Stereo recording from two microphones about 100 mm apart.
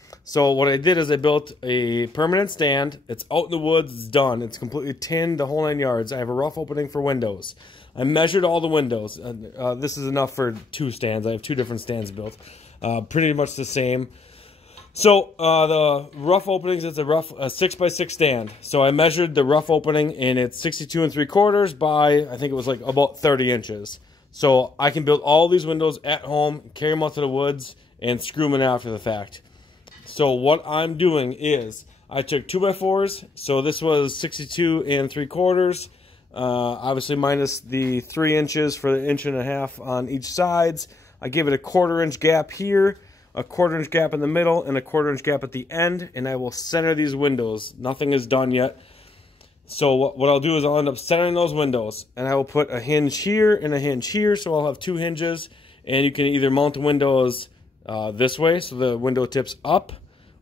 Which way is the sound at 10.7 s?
70° left (ahead or behind).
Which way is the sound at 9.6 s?
35° left (ahead or behind).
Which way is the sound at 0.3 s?
40° left (ahead or behind).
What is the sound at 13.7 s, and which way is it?
Speech, 90° left.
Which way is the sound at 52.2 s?
35° left (ahead or behind).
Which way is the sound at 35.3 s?
85° left.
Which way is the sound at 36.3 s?
60° left (ahead or behind).